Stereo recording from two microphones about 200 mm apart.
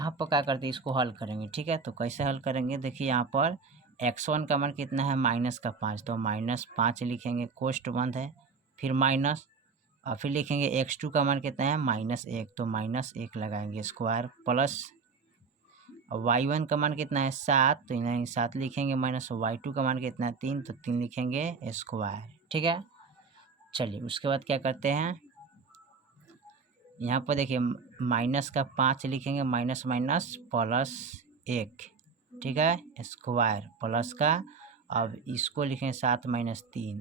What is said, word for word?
यहाँ पर क्या करते हैं, इसको हल करेंगे। ठीक है, तो कैसे हल करेंगे, देखिए यहाँ पर एक्स वन का मान कितना है, माइनस का पाँच, तो माइनस पाँच लिखेंगे, कोष्ठ बंद है, फिर माइनस, और फिर लिखेंगे एक्स टू का मान कितना है, माइनस एक, तो माइनस एक लगाएंगे स्क्वायर, प्लस वाई वन का मान कितना है, सात, तो इन्हें सात लिखेंगे, माइनस वाई टू का मान कितना है, तीन, तो तीन लिखेंगे स्क्वायर। ठीक है, चलिए उसके बाद क्या करते हैं, यहाँ पर देखिए माइनस का पाँच लिखेंगे, माइनस माइनस प्लस एक, ठीक है, स्क्वायर प्लस का, अब इसको लिखेंगे सात माइनस तीन,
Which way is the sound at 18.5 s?
35° right (ahead or behind).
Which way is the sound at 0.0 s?
20° right (ahead or behind).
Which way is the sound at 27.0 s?
35° right (ahead or behind).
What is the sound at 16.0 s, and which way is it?
Speech, 40° right (ahead or behind).